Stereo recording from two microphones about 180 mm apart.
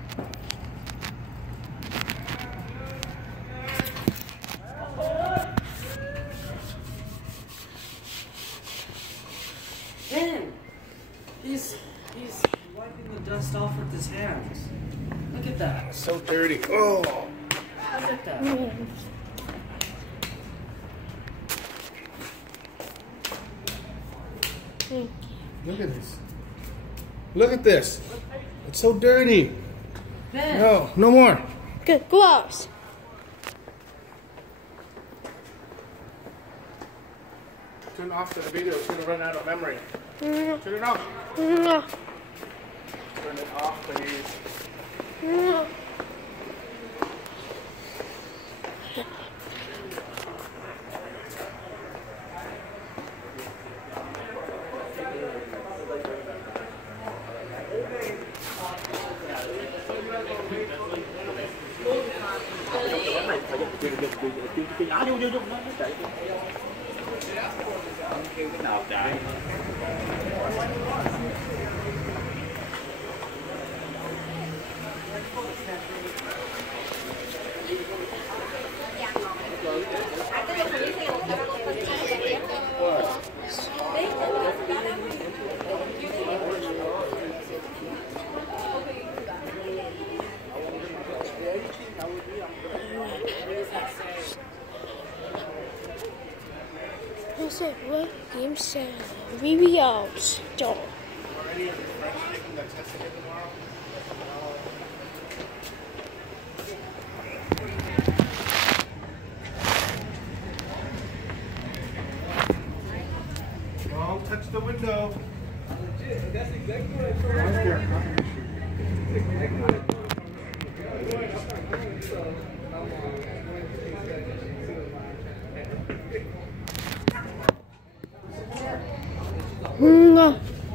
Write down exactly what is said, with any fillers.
Man, he's he's wiping the dust off with his hands. Look at that. So dirty. Oh. Look at that. Mm. Look at this. Look at this. It's so dirty. Ben. No, no more. Good gloves. Turn off the video. It's going to run out of memory. Mm. Turn it off. Mm. Turn it off, please. Mm. Cái nhỏ vô vô vô nó chạy kêu cái nào chạy Say what game said video store. Don't touch the window. That's exactly what I told you. No.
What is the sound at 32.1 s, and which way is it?
Speech, 45° left (ahead or behind).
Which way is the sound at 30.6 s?
65° left (ahead or behind).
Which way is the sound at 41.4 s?
Centre (ahead or behind).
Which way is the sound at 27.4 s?
65° left (ahead or behind).